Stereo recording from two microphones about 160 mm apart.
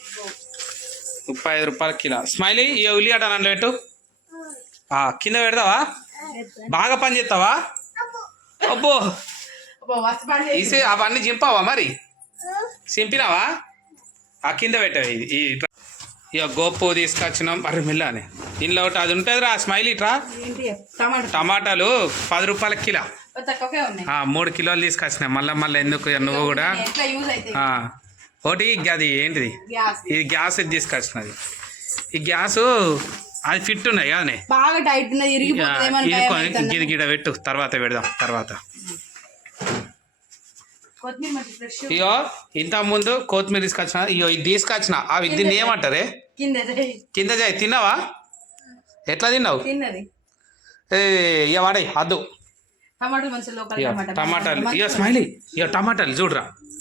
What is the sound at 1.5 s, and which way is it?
A man's voice, 20° left (ahead or behind).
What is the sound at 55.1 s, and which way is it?
Speech, 30° left (ahead or behind).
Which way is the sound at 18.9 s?
5° left (ahead or behind).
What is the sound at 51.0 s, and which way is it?
Speech, 10° left (ahead or behind).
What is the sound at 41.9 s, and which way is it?
Speech, 25° left (ahead or behind).